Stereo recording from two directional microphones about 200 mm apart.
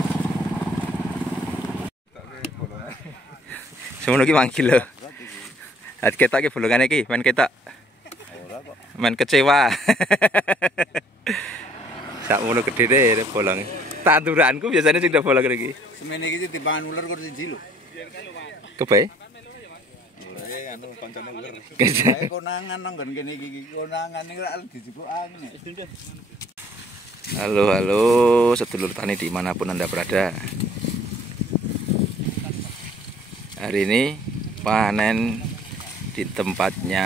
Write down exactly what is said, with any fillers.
Semono ki manggil lho. Hati ketok ki bolongane ki, men ketok. Ora kok. Men kecewa. Sakmono gedene bolonge. Tanduranku biasanya sing ndak bolong iki. Semene iki dipangan ular kok siji lho. Kebae? Eh anu kancane ular. Kae konangan nang nggon kene iki konangan iki ora dijupuk angin. Halo halo sedulur tani dimanapun Anda berada. Hari ini panen di tempatnya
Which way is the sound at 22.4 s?
90° left.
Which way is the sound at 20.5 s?
40° left (ahead or behind).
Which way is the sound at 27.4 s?
Centre (ahead or behind).